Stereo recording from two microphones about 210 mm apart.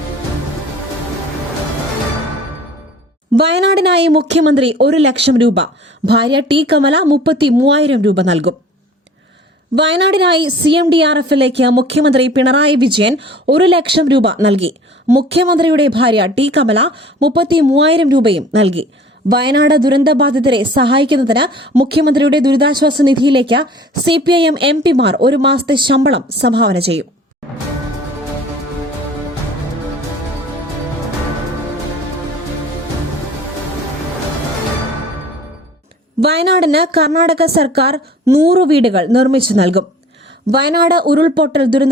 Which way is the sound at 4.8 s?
55° right (ahead or behind).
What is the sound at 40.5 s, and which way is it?
A woman's voice, 50° right (ahead or behind).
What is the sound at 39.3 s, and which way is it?
Speech, 25° right (ahead or behind).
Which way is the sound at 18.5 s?
60° right (ahead or behind).